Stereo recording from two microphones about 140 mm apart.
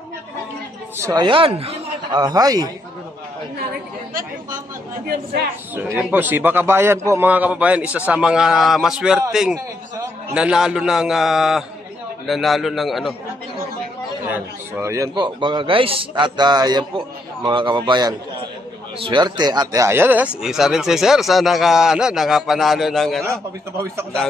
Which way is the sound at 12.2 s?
Centre (ahead or behind).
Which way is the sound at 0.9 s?
20° right (ahead or behind).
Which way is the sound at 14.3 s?
20° right (ahead or behind).